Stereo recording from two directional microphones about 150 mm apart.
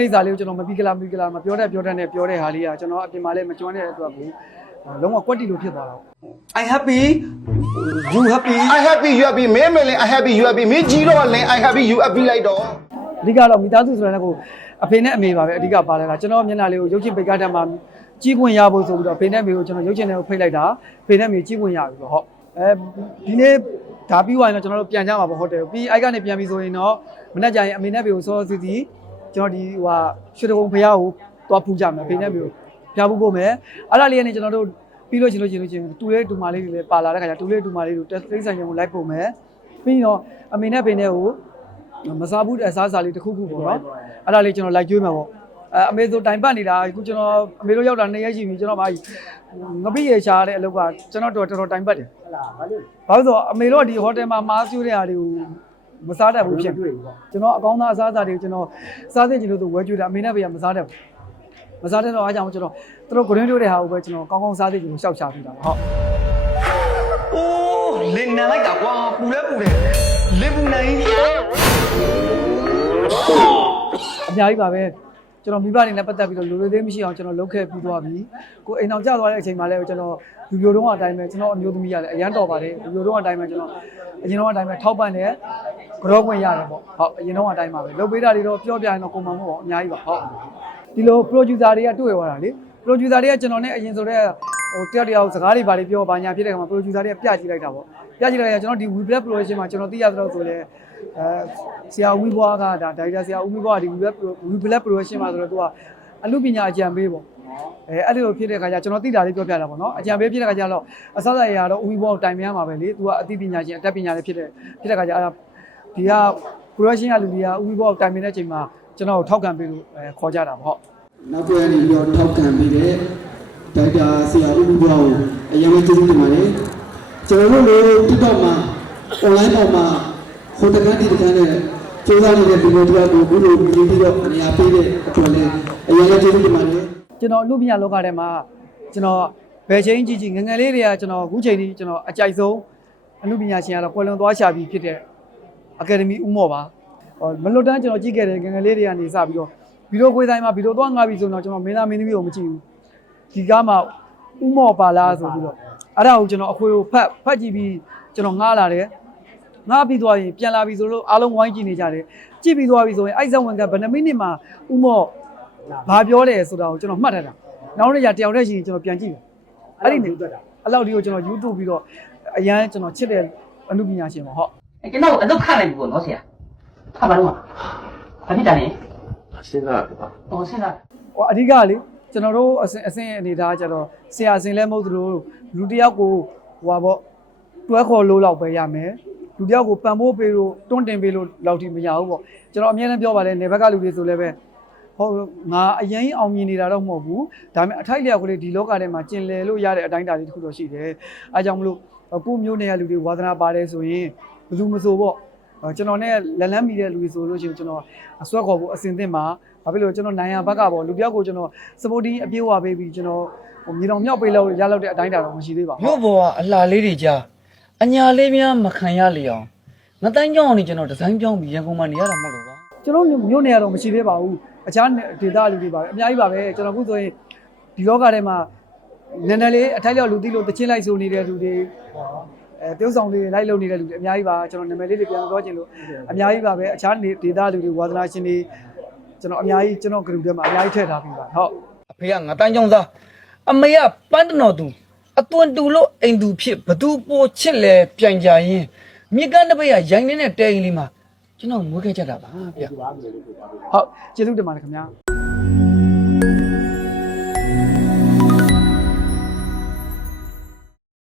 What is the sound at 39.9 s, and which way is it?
Speech, 10° left (ahead or behind).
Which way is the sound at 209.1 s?
5° right (ahead or behind).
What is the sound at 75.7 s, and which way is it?
A man's voice, 10° left (ahead or behind).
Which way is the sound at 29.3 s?
15° left (ahead or behind).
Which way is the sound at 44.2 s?
5° left (ahead or behind).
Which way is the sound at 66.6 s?
Centre (ahead or behind).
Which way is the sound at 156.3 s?
Centre (ahead or behind).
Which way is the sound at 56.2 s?
10° left (ahead or behind).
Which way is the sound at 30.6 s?
Centre (ahead or behind).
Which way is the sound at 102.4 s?
15° left (ahead or behind).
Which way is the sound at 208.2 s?
10° left (ahead or behind).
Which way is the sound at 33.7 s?
10° left (ahead or behind).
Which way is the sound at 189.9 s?
15° left (ahead or behind).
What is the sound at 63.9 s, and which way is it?
A man's voice, 25° left (ahead or behind).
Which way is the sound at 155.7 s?
20° left (ahead or behind).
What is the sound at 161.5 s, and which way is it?
Speech, 5° left (ahead or behind).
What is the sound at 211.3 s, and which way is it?
A man's voice, 15° left (ahead or behind).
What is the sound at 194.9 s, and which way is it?
A man's voice, 20° left (ahead or behind).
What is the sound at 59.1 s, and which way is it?
A man's voice, 10° left (ahead or behind).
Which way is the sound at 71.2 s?
Centre (ahead or behind).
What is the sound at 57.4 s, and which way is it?
A man's voice, centre (ahead or behind).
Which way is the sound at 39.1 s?
5° right (ahead or behind).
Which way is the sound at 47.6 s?
5° left (ahead or behind).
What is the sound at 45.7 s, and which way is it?
Speech, 10° left (ahead or behind).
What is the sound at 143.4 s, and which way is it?
Speech, 15° left (ahead or behind).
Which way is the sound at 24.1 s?
10° left (ahead or behind).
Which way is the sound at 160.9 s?
10° right (ahead or behind).